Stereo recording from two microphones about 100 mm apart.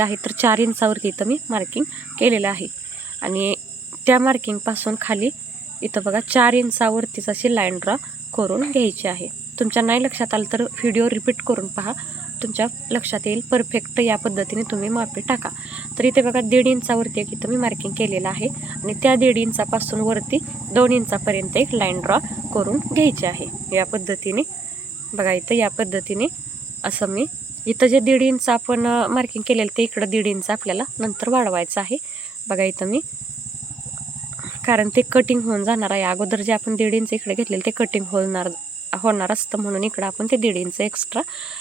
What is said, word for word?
आहे तर चार इंचावरती इथं मी मार्किंग केलेलं आहे आणि त्या मार्किंगपासून खाली इथं बघा चार इंचावरतीच अशी लाईन ड्रॉ करून घ्यायची आहे। तुमच्या नाही लक्षात आलं तर व्हिडिओ रिपीट करून पहा, तुमच्या लक्षात येईल। परफेक्ट या पद्धतीने तुम्ही मापे टाका। तर इथे बघा दीड इंचावरती एक इथं मी मार्किंग केलेलं आहे आणि त्या दीड इंचापासून वरती दोन इंचापर्यंत एक लाईन ड्रॉ करून घ्यायची आहे। या पद्धतीने बघा इथं या पद्धतीने असं मी इथं जे दीड इंच आपण मार्किंग केलेलं ते इकडं दीड इंच आपल्याला नंतर वाढवायचं आहे। बघा इथं मी कारण ते कटिंग होऊन जाणार आहे, अगोदर जे आपण दीड इंच इकडे घेतलेलं ते कटिंग होणार होणार असतं म्हणून इकडं आपण ते दीड इंच एक्स्ट्रा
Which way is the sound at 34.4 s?
20° right (ahead or behind).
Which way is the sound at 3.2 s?
20° right (ahead or behind).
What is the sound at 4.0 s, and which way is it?
Speech, 20° right (ahead or behind).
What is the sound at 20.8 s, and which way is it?
Speech, 15° right (ahead or behind).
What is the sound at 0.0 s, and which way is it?
Speech, 20° right (ahead or behind).